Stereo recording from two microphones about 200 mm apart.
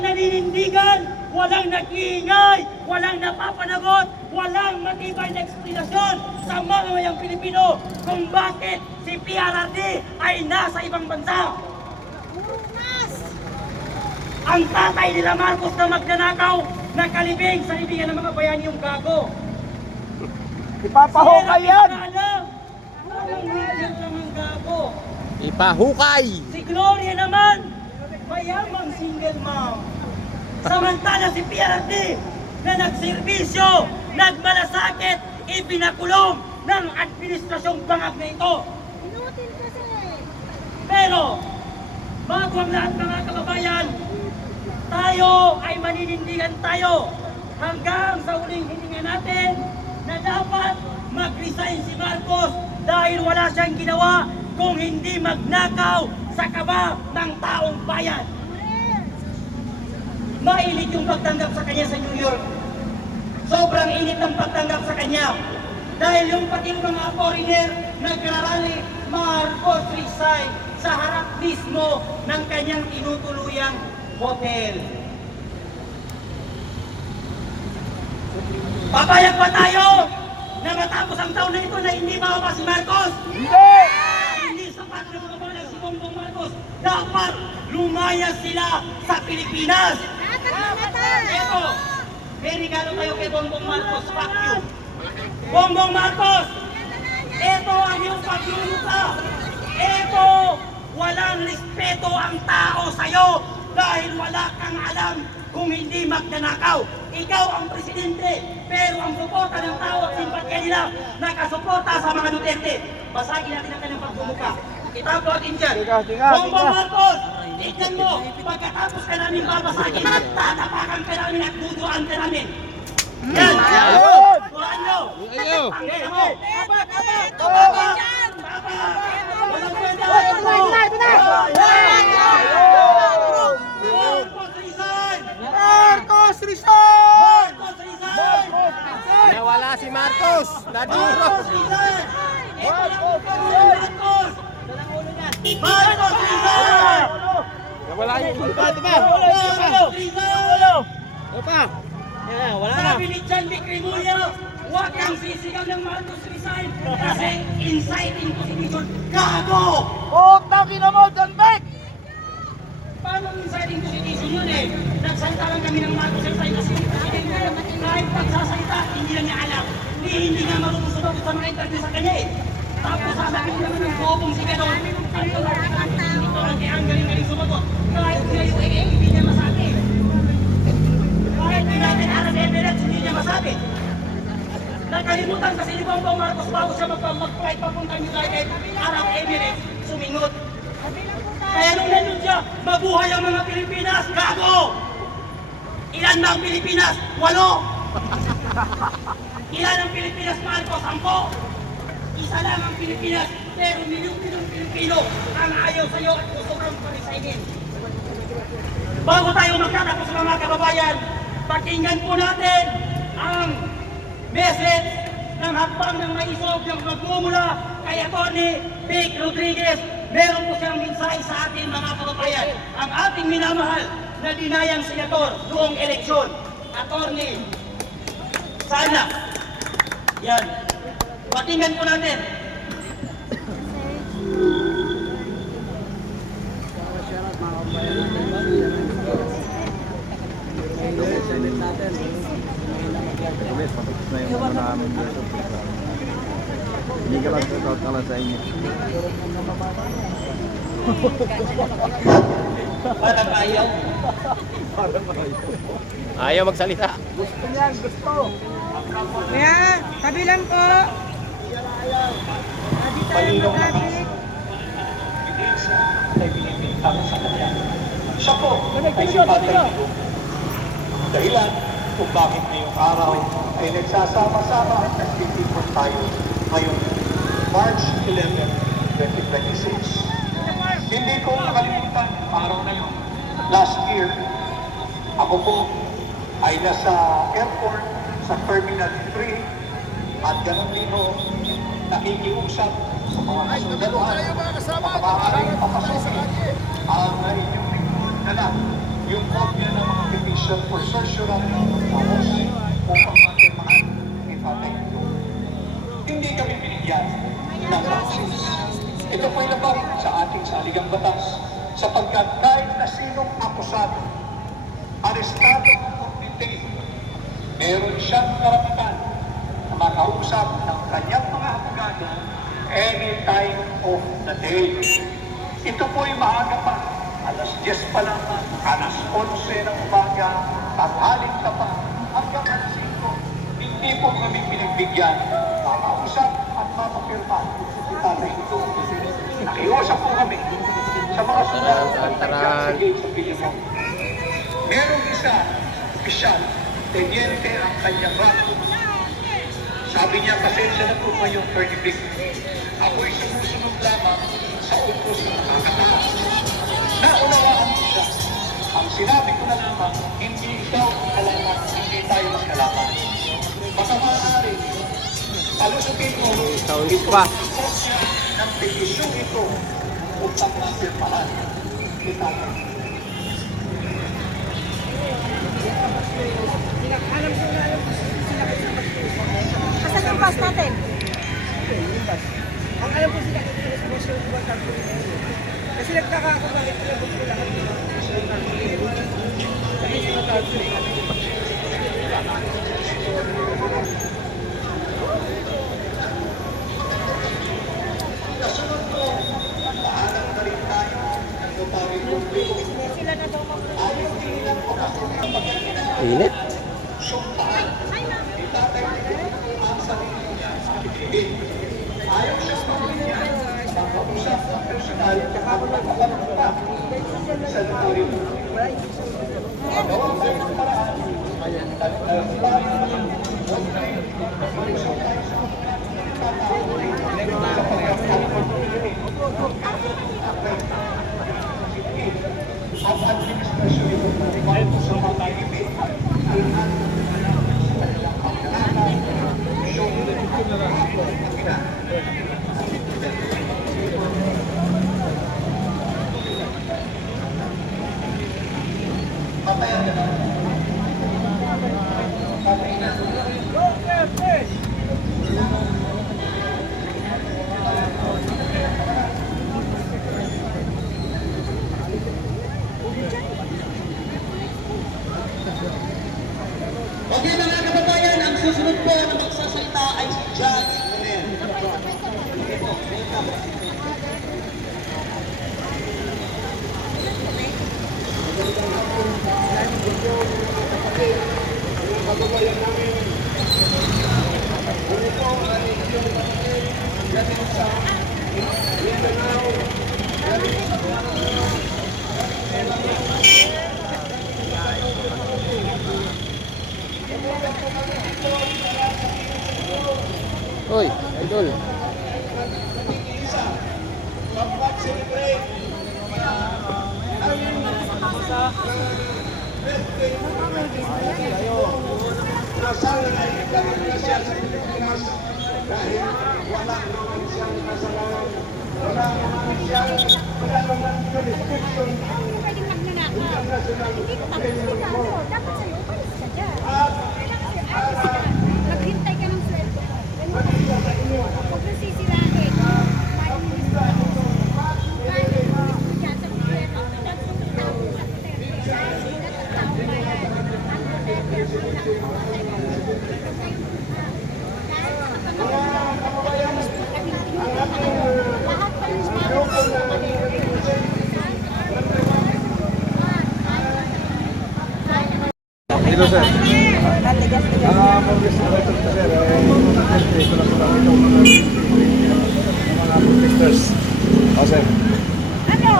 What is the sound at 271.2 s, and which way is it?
Speech, 30° right (ahead or behind).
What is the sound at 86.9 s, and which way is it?
Speech, 5° right (ahead or behind).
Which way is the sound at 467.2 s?
55° right (ahead or behind).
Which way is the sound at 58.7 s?
55° left (ahead or behind).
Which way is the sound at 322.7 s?
10° right (ahead or behind).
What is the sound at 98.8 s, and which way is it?
Speech, 10° left (ahead or behind).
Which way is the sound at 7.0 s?
5° right (ahead or behind).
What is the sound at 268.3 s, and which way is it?
Speech, 30° right (ahead or behind).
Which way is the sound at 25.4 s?
20° left (ahead or behind).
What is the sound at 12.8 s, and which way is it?
Vehicle, 60° left (ahead or behind).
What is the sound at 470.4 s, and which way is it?
Train wheels squealing, 25° left (ahead or behind).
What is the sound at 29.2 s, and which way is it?
Speech, 15° left (ahead or behind).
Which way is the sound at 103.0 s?
10° left (ahead or behind).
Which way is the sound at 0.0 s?
5° left (ahead or behind).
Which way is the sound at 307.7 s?
30° right (ahead or behind).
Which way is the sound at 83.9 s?
55° right (ahead or behind).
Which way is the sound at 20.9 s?
15° left (ahead or behind).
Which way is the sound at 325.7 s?
5° right (ahead or behind).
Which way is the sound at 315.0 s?
15° right (ahead or behind).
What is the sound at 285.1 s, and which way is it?
Speech, 30° right (ahead or behind).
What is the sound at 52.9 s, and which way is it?
A man's voice, 5° left (ahead or behind).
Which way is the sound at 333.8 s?
25° right (ahead or behind).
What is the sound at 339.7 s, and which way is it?
Speech, 10° right (ahead or behind).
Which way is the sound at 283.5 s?
20° right (ahead or behind).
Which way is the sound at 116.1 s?
10° right (ahead or behind).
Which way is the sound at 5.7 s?
10° left (ahead or behind).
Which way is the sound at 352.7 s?
55° right (ahead or behind).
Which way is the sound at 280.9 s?
20° right (ahead or behind).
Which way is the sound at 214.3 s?
10° left (ahead or behind).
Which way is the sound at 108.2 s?
15° left (ahead or behind).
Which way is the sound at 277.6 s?
20° right (ahead or behind).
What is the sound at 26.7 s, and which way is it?
A man's voice, 5° left (ahead or behind).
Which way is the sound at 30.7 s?
10° left (ahead or behind).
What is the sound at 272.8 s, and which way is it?
Speech, 25° right (ahead or behind).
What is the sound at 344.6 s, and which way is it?
Speech, 60° right (ahead or behind).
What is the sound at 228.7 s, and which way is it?
A man's voice, 5° left (ahead or behind).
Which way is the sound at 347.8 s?
60° right (ahead or behind).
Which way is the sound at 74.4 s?
5° left (ahead or behind).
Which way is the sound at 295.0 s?
20° right (ahead or behind).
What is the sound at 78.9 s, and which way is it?
A man's voice, 10° left (ahead or behind).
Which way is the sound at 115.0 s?
10° left (ahead or behind).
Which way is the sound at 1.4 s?
5° left (ahead or behind).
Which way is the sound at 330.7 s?
20° right (ahead or behind).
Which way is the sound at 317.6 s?
25° right (ahead or behind).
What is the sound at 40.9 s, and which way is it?
Speech, centre (ahead or behind).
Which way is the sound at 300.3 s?
25° right (ahead or behind).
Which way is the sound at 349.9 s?
60° right (ahead or behind).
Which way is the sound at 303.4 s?
40° right (ahead or behind).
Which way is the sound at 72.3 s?
10° left (ahead or behind).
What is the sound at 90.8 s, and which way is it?
Speech, 50° left (ahead or behind).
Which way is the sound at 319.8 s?
25° right (ahead or behind).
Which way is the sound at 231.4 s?
Centre (ahead or behind).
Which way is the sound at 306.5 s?
30° right (ahead or behind).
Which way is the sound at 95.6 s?
10° left (ahead or behind).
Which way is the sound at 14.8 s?
Centre (ahead or behind).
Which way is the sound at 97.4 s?
10° left (ahead or behind).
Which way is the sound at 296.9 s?
20° right (ahead or behind).